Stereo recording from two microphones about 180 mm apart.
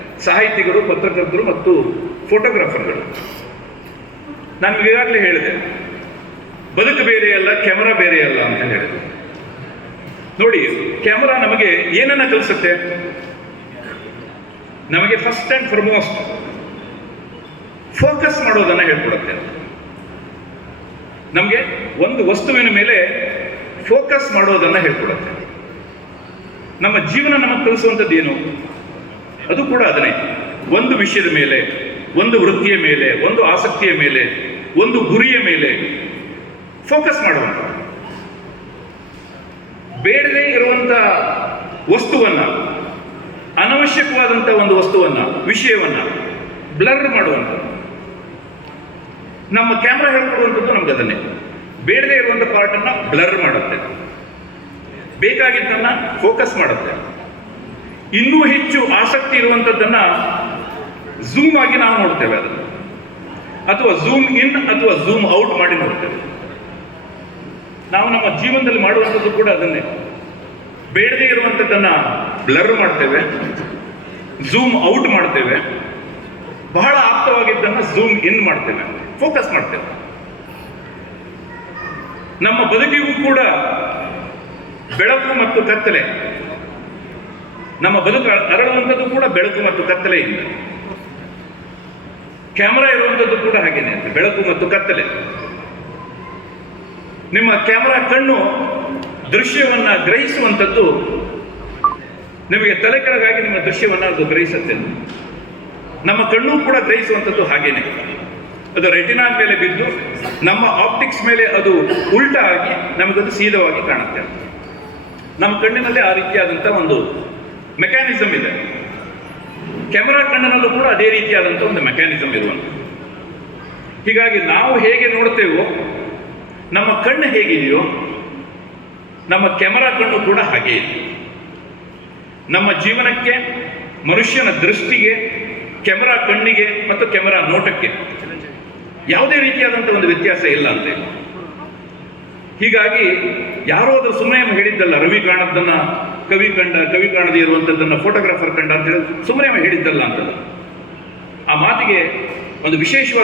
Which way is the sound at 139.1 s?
55° left (ahead or behind).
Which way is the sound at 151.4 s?
60° left (ahead or behind).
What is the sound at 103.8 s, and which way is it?
A man's voice, 85° left.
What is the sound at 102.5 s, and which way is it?
A man's voice, 55° left (ahead or behind).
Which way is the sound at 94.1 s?
55° left (ahead or behind).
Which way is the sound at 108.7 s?
65° left (ahead or behind).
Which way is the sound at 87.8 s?
55° left (ahead or behind).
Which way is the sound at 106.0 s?
60° left (ahead or behind).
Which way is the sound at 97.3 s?
60° left (ahead or behind).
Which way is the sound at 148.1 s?
60° left (ahead or behind).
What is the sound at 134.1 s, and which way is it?
A man's voice, 60° left (ahead or behind).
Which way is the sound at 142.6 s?
55° left (ahead or behind).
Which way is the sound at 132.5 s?
55° left (ahead or behind).